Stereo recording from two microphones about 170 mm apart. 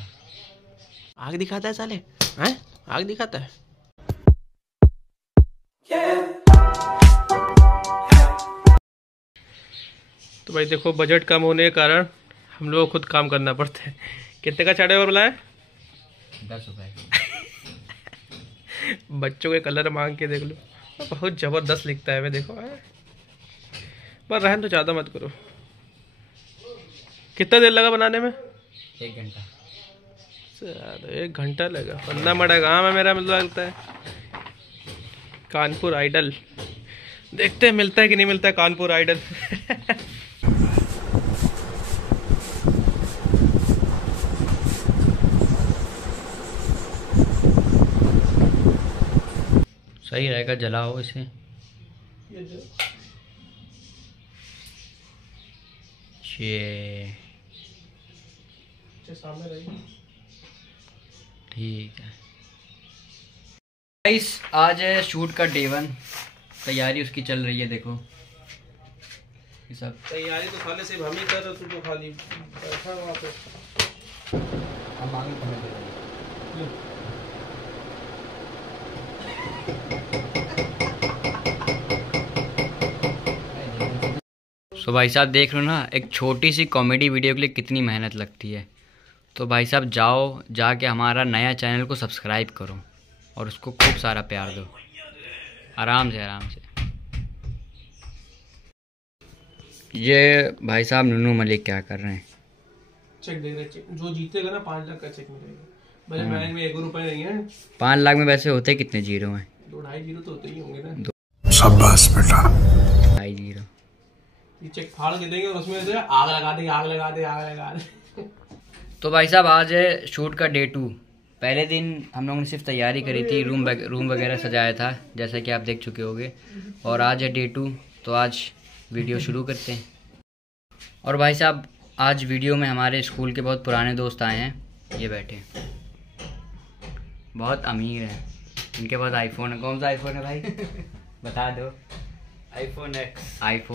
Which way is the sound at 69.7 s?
25° left (ahead or behind).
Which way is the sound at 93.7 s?
Centre (ahead or behind).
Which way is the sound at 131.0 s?
5° left (ahead or behind).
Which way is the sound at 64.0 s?
Centre (ahead or behind).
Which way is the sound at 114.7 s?
35° right (ahead or behind).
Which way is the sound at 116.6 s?
35° right (ahead or behind).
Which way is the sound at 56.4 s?
5° right (ahead or behind).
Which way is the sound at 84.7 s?
Centre (ahead or behind).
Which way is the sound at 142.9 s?
15° left (ahead or behind).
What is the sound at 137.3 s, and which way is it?
Speech, 15° left (ahead or behind).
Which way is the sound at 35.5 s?
5° right (ahead or behind).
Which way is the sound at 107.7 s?
10° right (ahead or behind).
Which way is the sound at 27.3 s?
5° right (ahead or behind).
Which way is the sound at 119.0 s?
Centre (ahead or behind).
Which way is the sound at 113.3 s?
10° right (ahead or behind).